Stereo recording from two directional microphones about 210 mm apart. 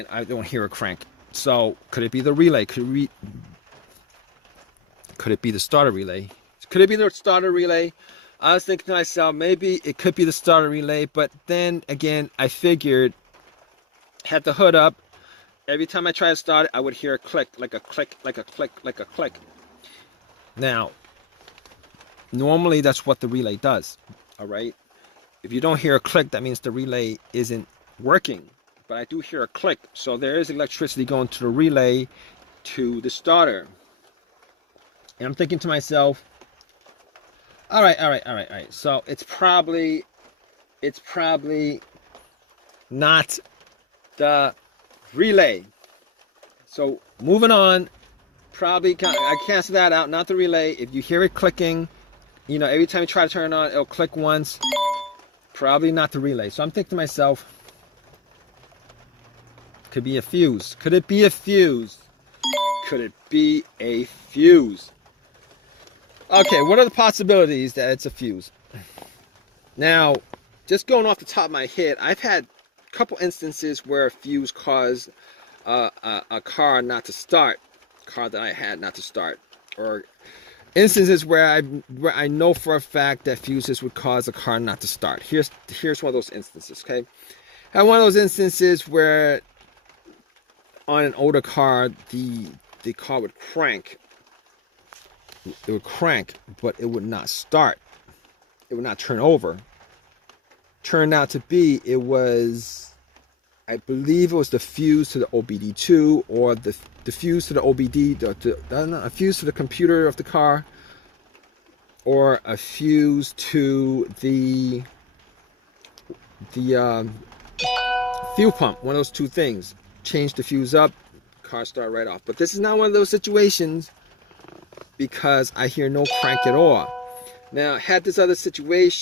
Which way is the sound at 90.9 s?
50° left (ahead or behind).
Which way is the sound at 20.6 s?
55° left (ahead or behind).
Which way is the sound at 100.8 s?
40° left (ahead or behind).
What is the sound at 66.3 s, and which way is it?
Speech, 45° left (ahead or behind).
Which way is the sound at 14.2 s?
60° left (ahead or behind).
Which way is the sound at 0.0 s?
50° left (ahead or behind).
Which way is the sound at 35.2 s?
55° left (ahead or behind).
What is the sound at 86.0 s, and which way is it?
Speech, 50° left (ahead or behind).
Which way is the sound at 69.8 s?
50° left (ahead or behind).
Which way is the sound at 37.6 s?
55° left (ahead or behind).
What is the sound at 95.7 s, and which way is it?
Speech, 40° left (ahead or behind).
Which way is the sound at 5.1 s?
50° left (ahead or behind).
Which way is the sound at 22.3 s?
55° left (ahead or behind).